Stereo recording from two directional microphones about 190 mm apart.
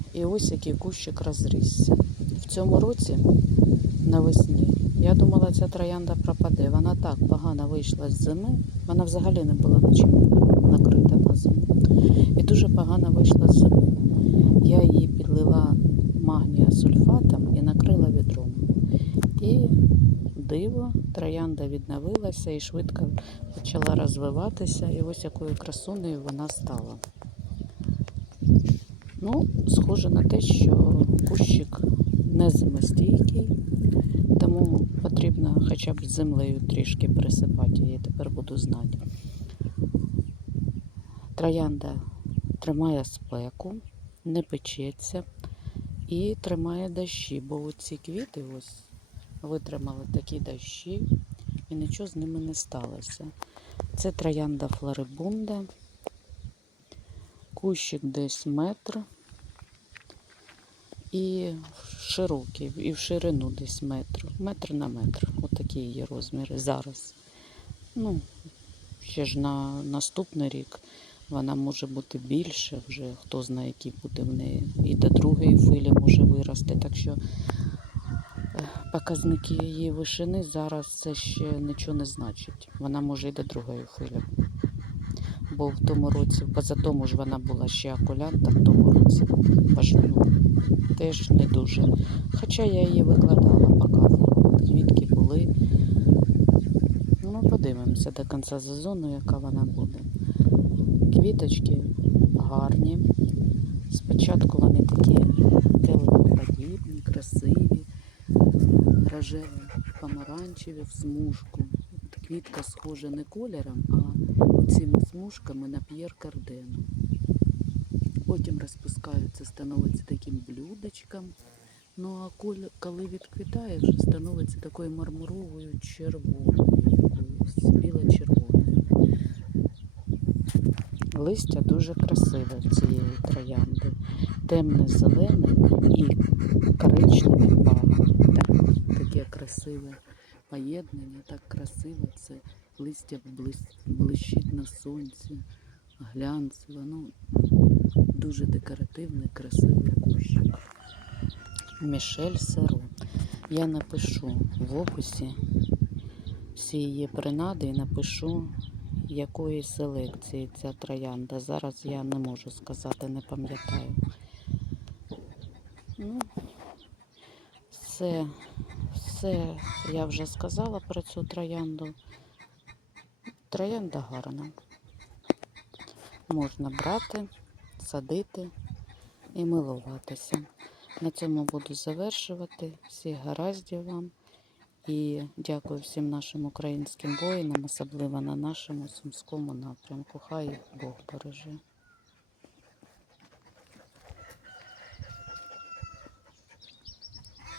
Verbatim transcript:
І ось який кущик розрісся. В цьому році навесні я думала, ця троянда пропаде. Вона так погано вийшла з зими. Вона взагалі не була нічим накрита на зиму. І дуже погано вийшла з зими. Я її підлила магнія сульфатом і накрила відром. І диво, троянда відновилася і швидко почала розвиватися. І ось якою красунею вона стала. Ну, схоже на те, що кущик не зимостійкий, тому потрібно хоча б землею трішки присипати, я тепер буду знати. Троянда тримає спеку, не печеться і тримає дощі, бо ці квіти ось витримали такі дощі і нічого з ними не сталося. Це троянда флорибунда, кущик десь метр. І широкий, і в ширину десь метр, метр на метр. Отакі її розміри зараз. Ну, ще ж на наступний рік вона може бути більше, вже хто знає, який буде в неї. І до другої хвилі може вирости. Так що показники її вишини зараз це ще нічого не значить. Вона може і до другої хвилі. Бо в тому році, поза тому ж вона була ще окулянта в тому році. Ну, теж не дуже. Хоча я її викладала, показувала, квітки були. Ну, подивимося до кінця сезону, яка вона буде. Квіточки гарні. Спочатку вони такі келихоподібні, красиві, рожеві, помаранчеві в смужку. Квітка схожа не кольором, а цими смужками на П'єр Кардену. Потім розпускаються, становиться таким блюдечком. Ну а коли відквітає, вже становиться такою мармуровою червоною, якоюсь, біло-червоною. Листя дуже красиве цієї троянди. Темне-зелене і коричневий пагон. Так, таке красиве поєднання, так красиво. Це листя блищить на сонці, глянцево. Ну, дуже декоративний, красивий кущик. Мішель Серо. Я напишу в описі всі її принади і напишу, якої селекції ця троянда. Зараз я не можу сказати, не пам'ятаю. Ну, все, все я вже сказала про цю троянду. Троянда гарна. Можна брати, садити і милуватися. На цьому буду завершувати. Всіх гараздів вам. І дякую всім нашим українським воїнам, особливо на нашому Сумському напрямку. Хай їх Бог береже.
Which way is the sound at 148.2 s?
Centre (ahead or behind).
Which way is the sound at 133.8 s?
60° left (ahead or behind).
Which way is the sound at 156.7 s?
Centre (ahead or behind).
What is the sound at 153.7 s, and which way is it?
Speech, 5° left (ahead or behind).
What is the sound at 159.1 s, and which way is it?
Speech, 5° left (ahead or behind).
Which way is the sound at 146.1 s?
5° left (ahead or behind).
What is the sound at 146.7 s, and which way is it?
Speech, 20° right (ahead or behind).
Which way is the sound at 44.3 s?
5° left (ahead or behind).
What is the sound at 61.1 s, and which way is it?
Speech, centre (ahead or behind).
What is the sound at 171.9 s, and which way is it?
Chicken, 65° left (ahead or behind).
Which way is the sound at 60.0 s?
Centre (ahead or behind).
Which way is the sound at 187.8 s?
Centre (ahead or behind).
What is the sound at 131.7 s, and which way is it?
Speech, 5° left (ahead or behind).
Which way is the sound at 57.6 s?
5° left (ahead or behind).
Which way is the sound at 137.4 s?
70° left (ahead or behind).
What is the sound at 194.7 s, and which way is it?
Fowl, 50° left (ahead or behind).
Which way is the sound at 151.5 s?
5° left (ahead or behind).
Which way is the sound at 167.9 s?
Centre (ahead or behind).